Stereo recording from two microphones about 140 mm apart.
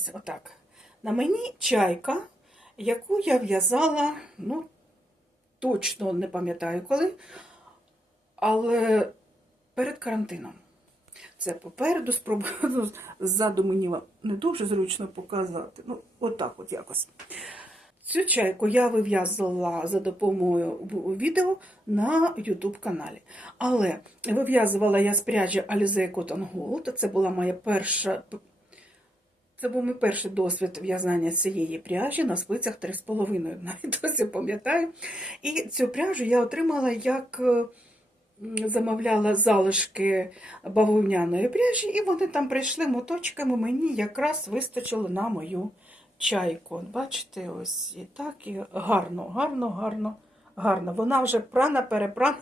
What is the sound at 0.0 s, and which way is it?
Speech, 10° right (ahead or behind).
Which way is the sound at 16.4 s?
25° right (ahead or behind).